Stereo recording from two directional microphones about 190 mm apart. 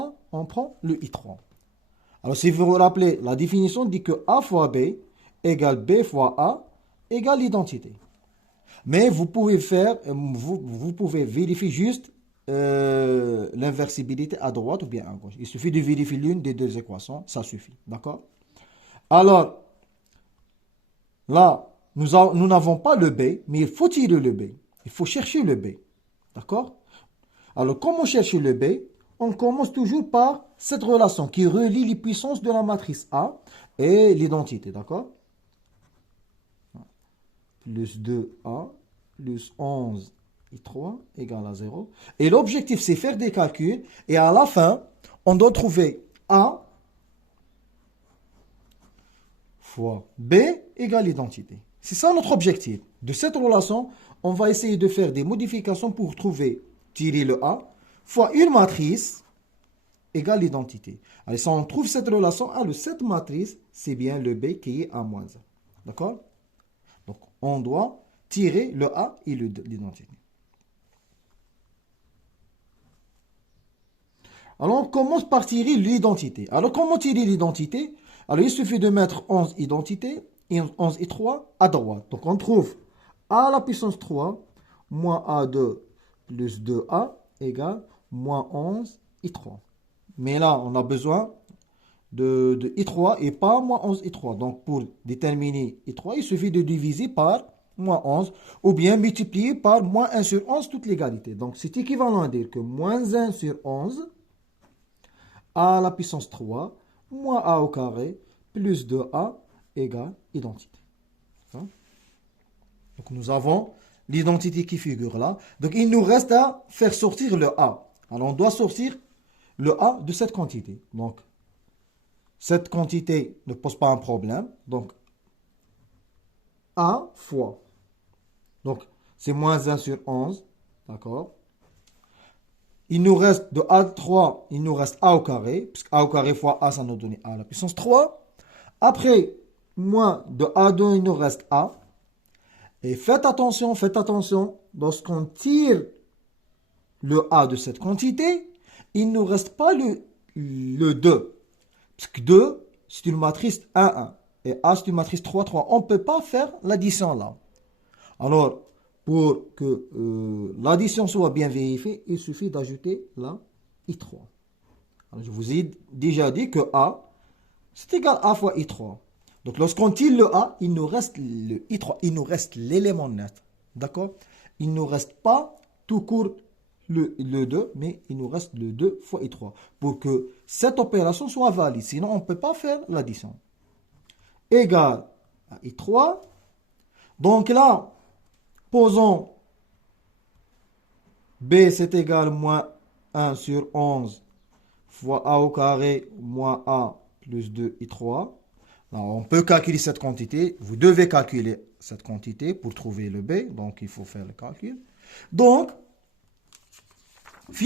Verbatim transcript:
on prend le I trois. Alors, si vous vous rappelez, la définition dit que A fois B égale B fois A égale l'identité. Mais vous pouvez faire, vous, vous pouvez vérifier juste euh, l'inversibilité à droite ou bien à gauche. Il suffit de vérifier l'une des deux équations, ça suffit. D'accord? Alors, là, nous n'avons pas le B, mais il faut tirer le B. Il faut chercher le B. D'accord? Alors, comment chercher le B? On commence toujours par cette relation qui relie les puissances de la matrice A et l'identité. D'accord? Plus deux A plus onze I trois égale à zéro. Et l'objectif, c'est faire des calculs. Et à la fin, on doit trouver A fois B égale l'identité. C'est ça notre objectif. De cette relation, on va essayer de faire des modifications pour trouver, tirer le A, fois une matrice égale l'identité. Alors, si on trouve cette relation, alors cette matrice, c'est bien le B qui est A moins un. D'accord? Donc, on doit tirer le A et l'identité. Alors, on commence par tirer l'identité. Alors, comment tirer l'identité? Alors, il suffit de mettre onze identités et onze I trois à droite. Donc, on trouve A à la puissance trois moins A deux plus deux A égale moins onze I trois. Mais là, on a besoin de, de I trois et pas moins onze I trois. Donc, pour déterminer I trois, il suffit de diviser par moins onze ou bien multiplier par moins un sur onze toute l'égalité. Donc, c'est équivalent à dire que moins un sur onze A à la puissance trois moins A au carré plus deux A égale identité. Hein? Donc, nous avons l'identité qui figure là. Donc, il nous reste à faire sortir le A. Alors, on doit sortir le A de cette quantité. Donc, cette quantité ne pose pas un problème. Donc, A fois. Donc, c'est moins un sur onze. D'accord? Il nous reste de A trois, il nous reste A au carré. Puisque A au carré fois A, ça nous donne A à la puissance trois. Après, moins de A deux, il nous reste A. Et faites attention, faites attention. Lorsqu'on tire le A de cette quantité, il ne nous reste pas le, le deux. Parce que deux, c'est une matrice un un. Et A, c'est une matrice trois trois. On ne peut pas faire l'addition là. Alors, pour que euh, l'addition soit bien vérifiée, il suffit d'ajouter la I trois. Alors, je vous ai déjà dit que A, c'est égal à A fois I trois. Donc, lorsqu'on tire le A, il nous reste le I trois. Il nous reste l'élément net. D'accord? Il ne nous reste pas tout court le, le deux, mais il nous reste le deux fois I trois. Pour que cette opération soit valide. Sinon, on ne peut pas faire l'addition. Égal à I trois. Donc là, posons B, c'est égal à moins un sur onze fois A au carré moins A plus deux I trois. Alors, on peut calculer cette quantité. Vous devez calculer cette quantité pour trouver le B. Donc, il faut faire le calcul. Donc,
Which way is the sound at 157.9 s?
45° right (ahead or behind).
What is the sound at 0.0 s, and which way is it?
Speech, 25° right (ahead or behind).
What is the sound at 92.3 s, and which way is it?
Speech, 35° right (ahead or behind).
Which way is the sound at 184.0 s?
35° right (ahead or behind).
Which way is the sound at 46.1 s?
45° right (ahead or behind).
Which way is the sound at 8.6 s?
40° right (ahead or behind).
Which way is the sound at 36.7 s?
25° right (ahead or behind).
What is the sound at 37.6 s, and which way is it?
Speech, 25° right (ahead or behind).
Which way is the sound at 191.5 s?
40° right (ahead or behind).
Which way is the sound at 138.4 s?
50° right (ahead or behind).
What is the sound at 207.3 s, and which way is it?
Walk, centre (ahead or behind).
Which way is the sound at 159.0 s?
25° right (ahead or behind).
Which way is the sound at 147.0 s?
25° right (ahead or behind).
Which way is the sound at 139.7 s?
20° right (ahead or behind).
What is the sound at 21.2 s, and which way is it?
Speech, 35° right (ahead or behind).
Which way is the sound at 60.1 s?
45° right (ahead or behind).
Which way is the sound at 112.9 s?
55° right (ahead or behind).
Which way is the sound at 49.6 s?
40° right (ahead or behind).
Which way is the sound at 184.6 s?
35° right (ahead or behind).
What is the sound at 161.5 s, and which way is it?
Speech, 30° right (ahead or behind).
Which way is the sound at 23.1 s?
35° right (ahead or behind).